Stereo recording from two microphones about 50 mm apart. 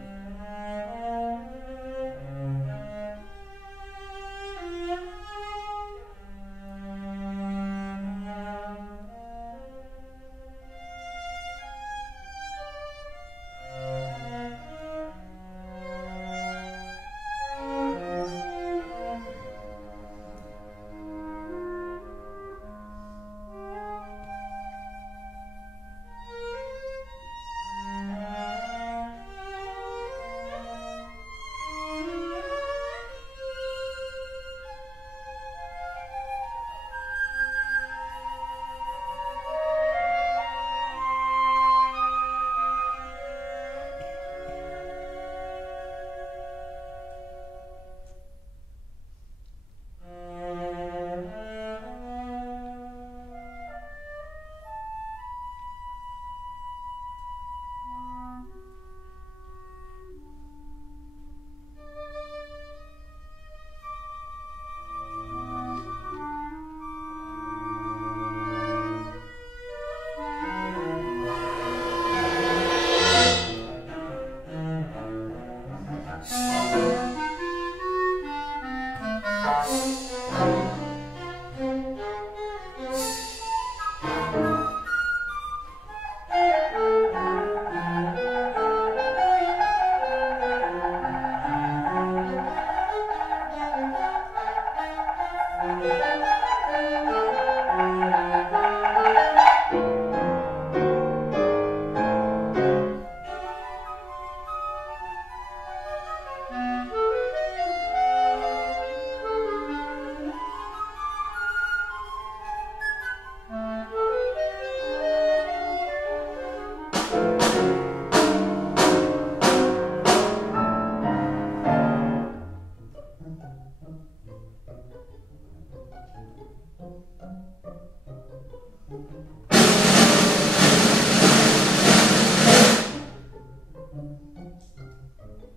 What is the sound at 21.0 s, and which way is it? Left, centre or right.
Music, centre.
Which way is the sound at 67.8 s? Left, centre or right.
Centre.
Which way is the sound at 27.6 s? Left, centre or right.
Centre.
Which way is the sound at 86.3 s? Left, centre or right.
Centre.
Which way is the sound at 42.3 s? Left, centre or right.
Centre.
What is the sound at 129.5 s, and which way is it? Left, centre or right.
Vehicle, centre.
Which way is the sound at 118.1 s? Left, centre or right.
Centre.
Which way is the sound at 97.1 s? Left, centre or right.
Centre.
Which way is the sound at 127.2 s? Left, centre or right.
Centre.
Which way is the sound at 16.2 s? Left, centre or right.
Centre.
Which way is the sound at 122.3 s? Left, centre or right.
Centre.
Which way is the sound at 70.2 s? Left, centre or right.
Centre.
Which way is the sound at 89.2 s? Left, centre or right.
Centre.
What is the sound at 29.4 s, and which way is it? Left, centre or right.
Music, centre.